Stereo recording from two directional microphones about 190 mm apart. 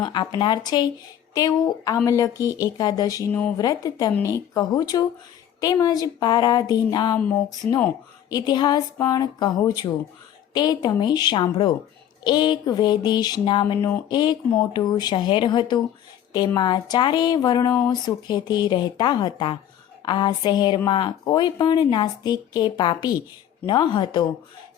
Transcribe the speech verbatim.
આપનાર છે તેવું આમલકી એકાદશીનું વ્રત તમને કહું છું, તેમજ પારાધીના મોક્ષનો ઇતિહાસ પણ કહું છું, તે તમે સાંભળો. એક વેદિશ નામનું એક મોટું શહેર હતું. તેમાં ચારેય વર્ણો સુખેથી રહેતા હતા. આ શહેરમાં કોઈ પણ નાસ્તિક કે પાપી ન હતો.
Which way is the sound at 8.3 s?
20° left (ahead or behind).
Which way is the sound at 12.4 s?
25° left (ahead or behind).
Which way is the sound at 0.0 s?
25° left (ahead or behind).